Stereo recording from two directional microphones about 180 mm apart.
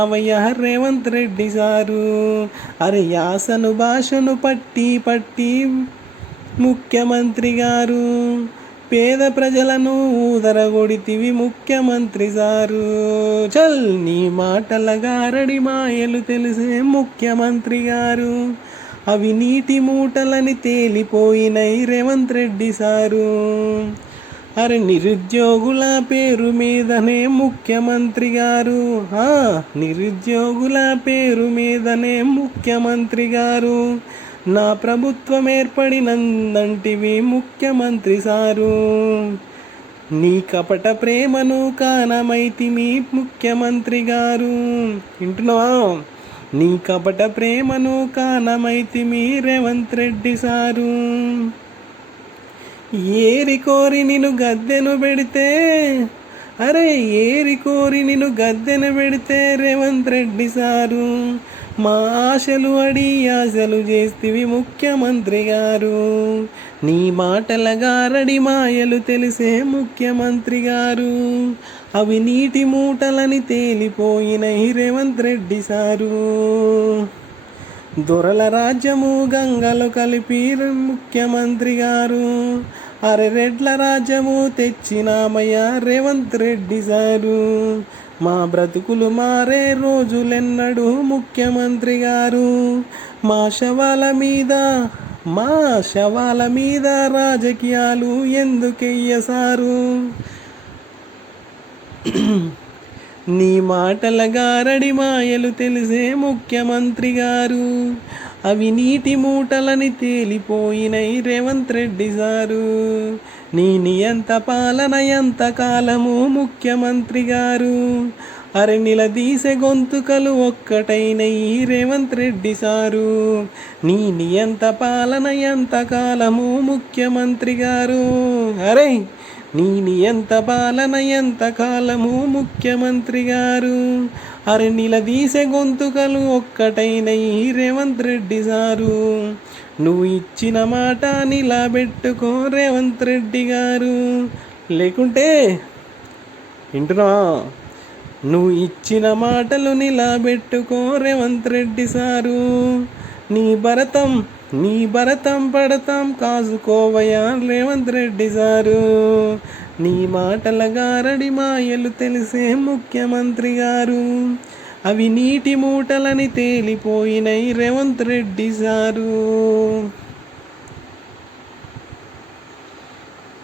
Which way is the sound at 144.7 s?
10° right (ahead or behind).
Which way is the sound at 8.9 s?
15° right (ahead or behind).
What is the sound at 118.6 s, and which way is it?
Speech, 10° right (ahead or behind).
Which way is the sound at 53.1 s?
20° right (ahead or behind).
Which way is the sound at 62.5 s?
15° right (ahead or behind).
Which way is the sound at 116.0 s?
5° left (ahead or behind).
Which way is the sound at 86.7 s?
25° right (ahead or behind).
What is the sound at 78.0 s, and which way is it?
Mantra, 25° right (ahead or behind).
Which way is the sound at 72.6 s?
10° right (ahead or behind).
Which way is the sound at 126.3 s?
5° left (ahead or behind).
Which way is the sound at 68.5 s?
15° right (ahead or behind).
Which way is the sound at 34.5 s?
15° right (ahead or behind).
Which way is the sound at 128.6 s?
5° right (ahead or behind).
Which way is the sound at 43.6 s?
15° right (ahead or behind).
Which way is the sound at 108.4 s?
5° right (ahead or behind).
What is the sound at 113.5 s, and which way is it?
Speech, 10° right (ahead or behind).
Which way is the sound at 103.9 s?
5° right (ahead or behind).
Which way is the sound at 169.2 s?
20° left (ahead or behind).